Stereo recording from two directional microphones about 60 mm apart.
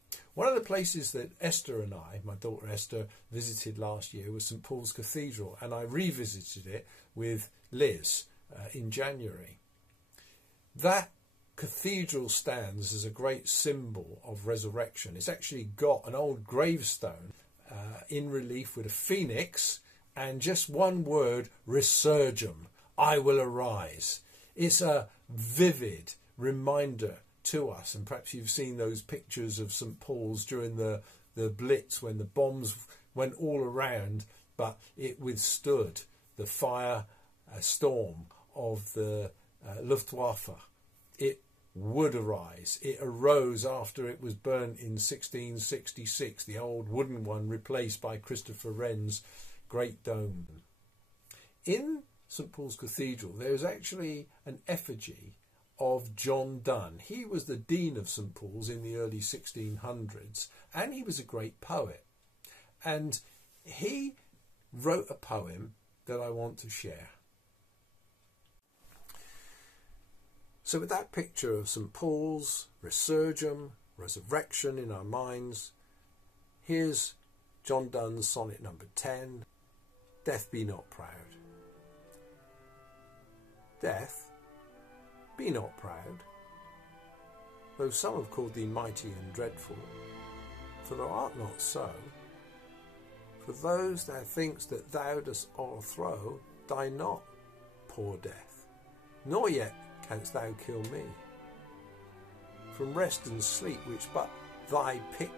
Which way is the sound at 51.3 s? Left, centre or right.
Left.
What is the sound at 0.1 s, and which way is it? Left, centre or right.
Speech, left.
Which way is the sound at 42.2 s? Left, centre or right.
Left.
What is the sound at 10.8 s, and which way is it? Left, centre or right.
Speech, left.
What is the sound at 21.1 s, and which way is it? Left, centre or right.
Speech, left.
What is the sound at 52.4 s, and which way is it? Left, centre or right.
Speech, left.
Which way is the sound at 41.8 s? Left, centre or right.
Left.